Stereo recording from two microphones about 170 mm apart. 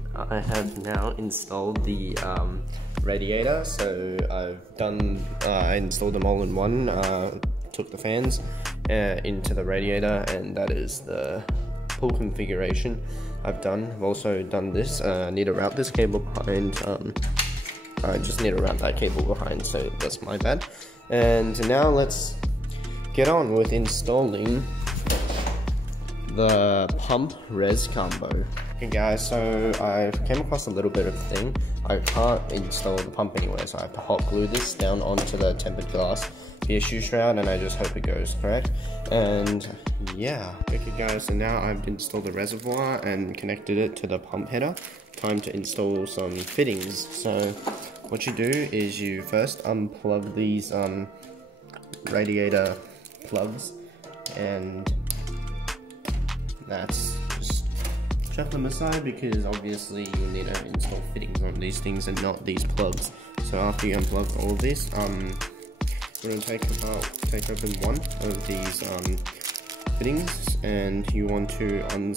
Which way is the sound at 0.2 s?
15° right (ahead or behind).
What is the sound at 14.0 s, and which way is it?
Speech, 10° left (ahead or behind).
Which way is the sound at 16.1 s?
15° right (ahead or behind).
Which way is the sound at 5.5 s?
50° right (ahead or behind).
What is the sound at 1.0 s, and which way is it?
Speech, 15° right (ahead or behind).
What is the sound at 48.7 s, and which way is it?
Speech, 70° right (ahead or behind).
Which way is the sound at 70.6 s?
65° right (ahead or behind).